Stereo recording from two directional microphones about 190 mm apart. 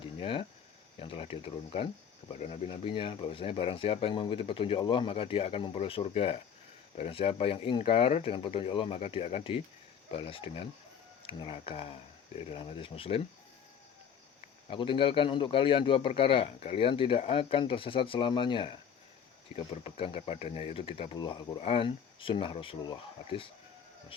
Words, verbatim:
yang telah diturunkan kepada nabi-nabinya, bahwasanya barang siapa yang mengikuti petunjuk Allah maka dia akan memperoleh surga. Barang siapa yang ingkar dengan petunjuk Allah maka dia akan dibalas dengan neraka. Jadi dalam hadis Muslim, aku tinggalkan untuk kalian dua perkara, kalian tidak akan tersesat selamanya jika berpegang kepadanya, yaitu kitabullah Al-Quran, sunnah Rasulullah. Hadis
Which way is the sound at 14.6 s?
25° left (ahead or behind).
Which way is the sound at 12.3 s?
30° left (ahead or behind).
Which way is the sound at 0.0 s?
30° left (ahead or behind).